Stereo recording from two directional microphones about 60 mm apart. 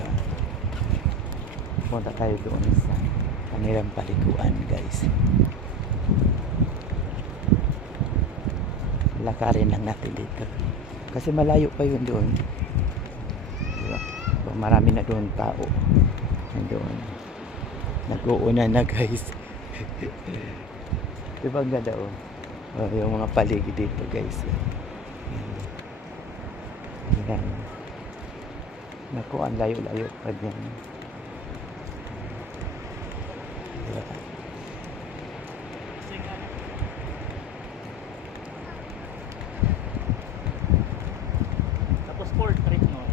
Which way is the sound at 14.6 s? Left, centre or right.
Centre.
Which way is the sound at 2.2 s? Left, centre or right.
Left.